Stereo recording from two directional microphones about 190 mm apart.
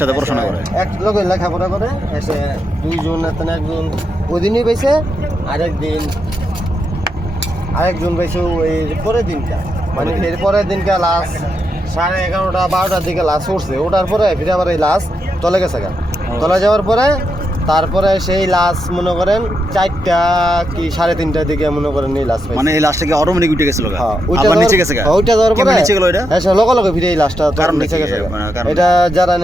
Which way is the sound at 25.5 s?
20° right (ahead or behind).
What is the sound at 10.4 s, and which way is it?
Speech, centre (ahead or behind).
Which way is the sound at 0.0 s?
10° right (ahead or behind).